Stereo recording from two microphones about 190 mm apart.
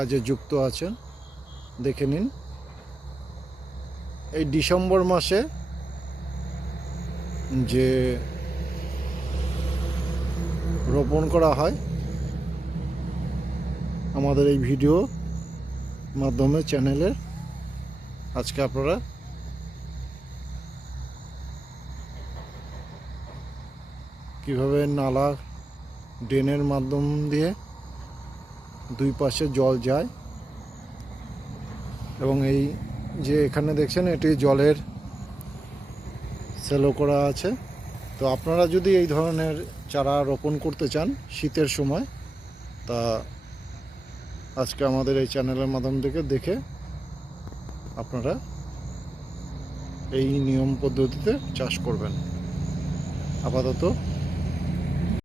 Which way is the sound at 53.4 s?
Centre (ahead or behind).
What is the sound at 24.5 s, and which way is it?
Speech, 5° right (ahead or behind).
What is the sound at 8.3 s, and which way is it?
Vehicle, 55° left (ahead or behind).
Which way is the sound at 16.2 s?
5° right (ahead or behind).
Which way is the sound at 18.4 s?
Centre (ahead or behind).